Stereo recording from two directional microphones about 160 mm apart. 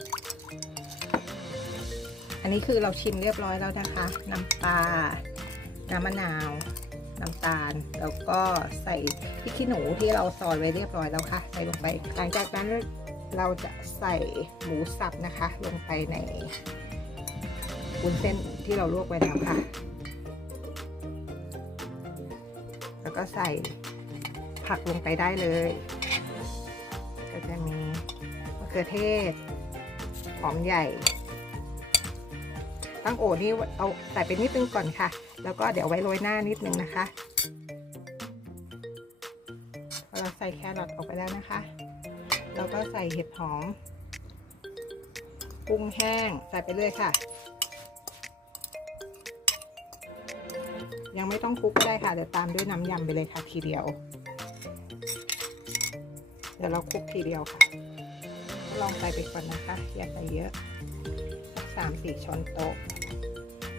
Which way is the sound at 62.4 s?
Centre (ahead or behind).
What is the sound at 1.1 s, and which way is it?
Music, centre (ahead or behind).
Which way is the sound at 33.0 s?
Centre (ahead or behind).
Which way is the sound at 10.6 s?
25° left (ahead or behind).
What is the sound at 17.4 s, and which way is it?
Music, centre (ahead or behind).